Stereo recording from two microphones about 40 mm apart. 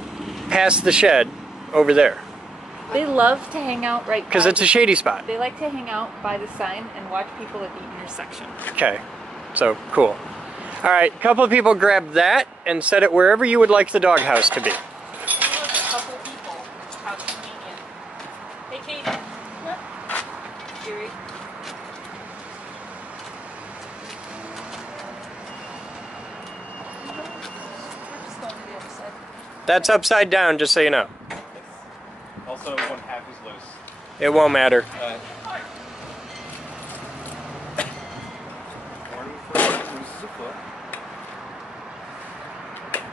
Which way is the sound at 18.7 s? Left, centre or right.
Centre.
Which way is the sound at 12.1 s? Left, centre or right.
Centre.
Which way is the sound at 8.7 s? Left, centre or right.
Right.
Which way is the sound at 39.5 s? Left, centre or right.
Left.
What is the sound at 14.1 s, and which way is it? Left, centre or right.
Speech, right.